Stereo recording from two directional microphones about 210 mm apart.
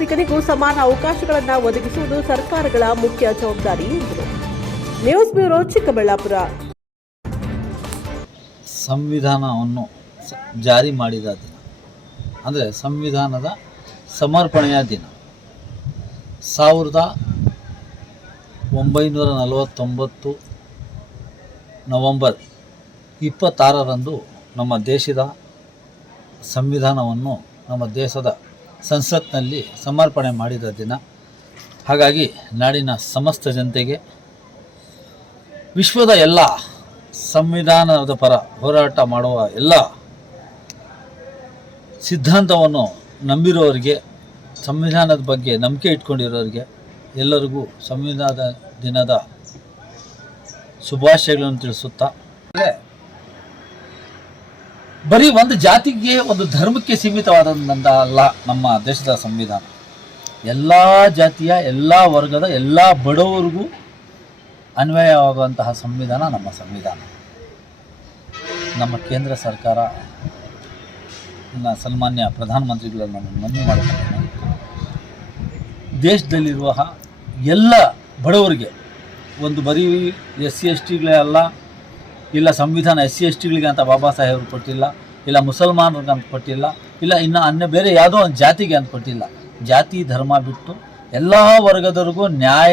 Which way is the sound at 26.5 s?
25° right (ahead or behind).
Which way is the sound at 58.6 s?
25° right (ahead or behind).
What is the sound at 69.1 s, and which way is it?
Speech, 25° right (ahead or behind).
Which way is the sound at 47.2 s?
5° right (ahead or behind).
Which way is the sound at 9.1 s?
25° right (ahead or behind).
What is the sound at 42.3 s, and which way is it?
A man's voice, 5° right (ahead or behind).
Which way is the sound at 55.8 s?
25° right (ahead or behind).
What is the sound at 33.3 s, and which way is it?
A man's voice, 30° right (ahead or behind).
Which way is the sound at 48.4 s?
30° right (ahead or behind).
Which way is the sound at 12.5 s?
25° right (ahead or behind).